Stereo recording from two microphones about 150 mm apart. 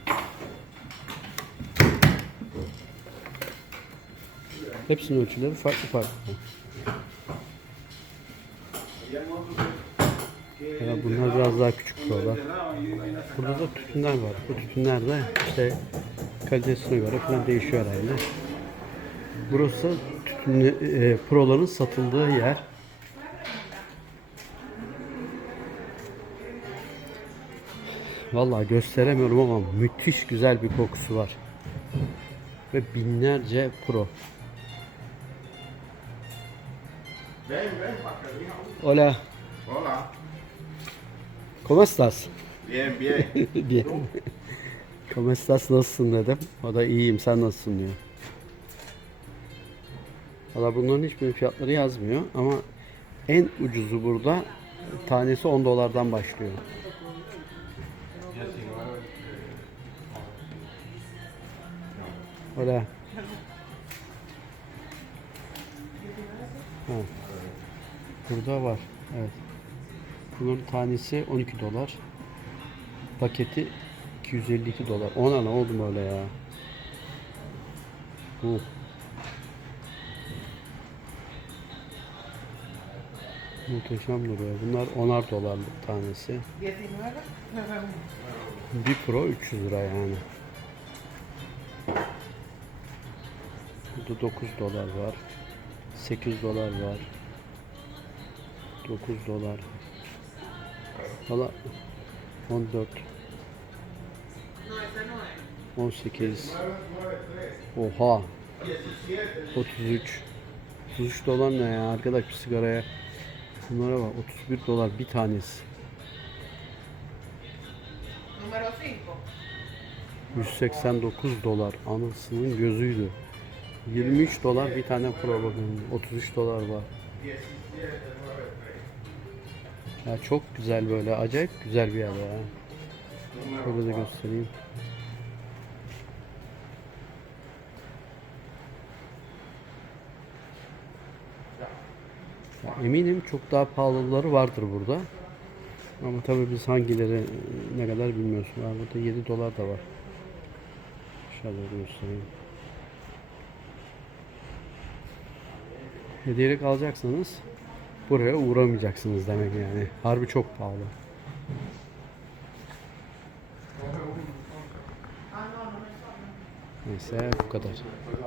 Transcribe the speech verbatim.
Hepsinin ölçüleri farklı farklı. Ya bunlar biraz daha küçük tuğlalar. Burada da tütünler var. Bu tütünler de işte kalitesine göre falan değişiyor herhalde. Burası tütünlü, e, proların satıldığı yer. Vallahi gösteremiyorum ama müthiş güzel bir kokusu var. Ve binlerce pro. Hola. Hola. ¿Cómo estás? Bien, bien. Bien. ¿Cómo estás? Nasılsın dedim. O da iyiyim, sen nasılsın diyor. Valla bunların hiçbir fiyatları yazmıyor ama en ucuzu burada tanesi on dolardan başlıyor. Hola. Ha. Burada var. Evet. Bunların tanesi on iki dolar. Paketi iki yüz elli iki dolar. Ona ne oldu mu öyle ya? Bu. Muhteşem duruyor. Bunlar onar dolarlık tanesi. Bir pro üç yüz lira yani. Burada dokuz dolar var. sekiz dolar var. dokuz dolar. Valla on dört. on sekiz. Oha. otuz üç. otuz üç dolar ne ya arkadaş bir sigaraya. Bunlara bak otuz bir dolar bir tanesi. yüz seksen dokuz dolar anasının gözüydü. yirmi üç dolar bir tane pro bakın. otuz üç dolar var. Ya çok güzel böyle acayip güzel bir yer ya. Şöyle de göstereyim. Ya eminim çok daha pahalıları vardır burada. Ama tabii biz hangileri ne kadar bilmiyorsun. Ya burada yedi dolar da var. Şöyle göstereyim. Hediyelik alacaksanız buraya uğramayacaksınız demek yani. Harbi çok pahalı. Neyse bu kadar.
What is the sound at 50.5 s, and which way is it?
Speech, 20° left (ahead or behind).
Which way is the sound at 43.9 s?
20° left (ahead or behind).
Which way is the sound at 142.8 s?
25° left (ahead or behind).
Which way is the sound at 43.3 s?
35° left (ahead or behind).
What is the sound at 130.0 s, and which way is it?
Speech, 10° left (ahead or behind).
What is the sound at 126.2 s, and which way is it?
Music, 20° left (ahead or behind).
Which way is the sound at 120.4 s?
15° left (ahead or behind).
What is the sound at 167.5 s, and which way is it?
Speech, 5° left (ahead or behind).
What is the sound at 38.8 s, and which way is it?
A man's voice, 30° left (ahead or behind).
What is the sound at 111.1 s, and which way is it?
Speech, 10° left (ahead or behind).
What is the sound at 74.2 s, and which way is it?
Speech, 15° left (ahead or behind).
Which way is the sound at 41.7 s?
25° left (ahead or behind).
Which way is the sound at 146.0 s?
10° left (ahead or behind).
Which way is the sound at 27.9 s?
35° left (ahead or behind).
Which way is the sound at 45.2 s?
15° left (ahead or behind).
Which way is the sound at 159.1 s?
5° left (ahead or behind).